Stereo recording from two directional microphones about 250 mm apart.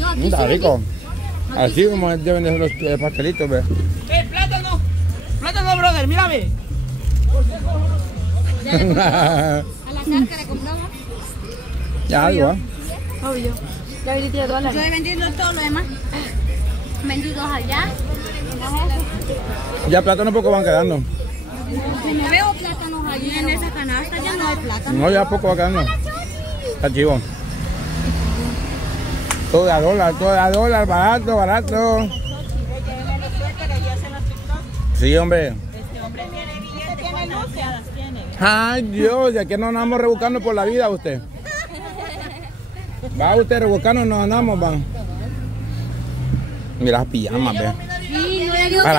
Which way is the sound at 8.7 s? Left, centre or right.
Right.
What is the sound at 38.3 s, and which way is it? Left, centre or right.
Speech, centre.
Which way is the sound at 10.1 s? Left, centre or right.
Left.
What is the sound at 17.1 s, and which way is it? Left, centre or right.
A woman's voice, centre.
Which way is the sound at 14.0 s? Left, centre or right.
Centre.